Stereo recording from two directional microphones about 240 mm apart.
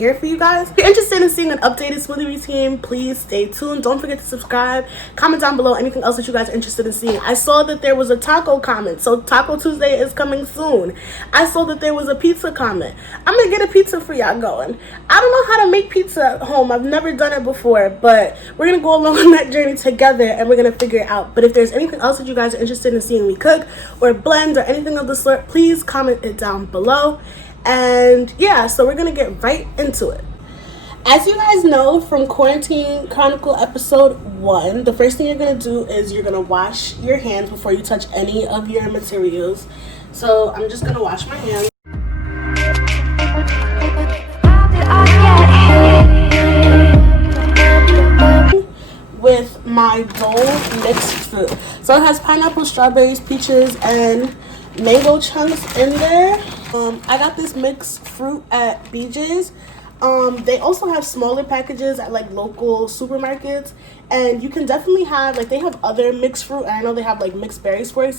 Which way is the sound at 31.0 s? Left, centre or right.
Right.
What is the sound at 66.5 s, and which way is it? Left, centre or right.
Speech, centre.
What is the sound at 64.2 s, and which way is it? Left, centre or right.
Speech, centre.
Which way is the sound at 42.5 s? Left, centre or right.
Centre.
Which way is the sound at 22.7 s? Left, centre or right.
Centre.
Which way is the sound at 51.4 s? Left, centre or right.
Centre.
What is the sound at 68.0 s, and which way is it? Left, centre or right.
A woman's voice, centre.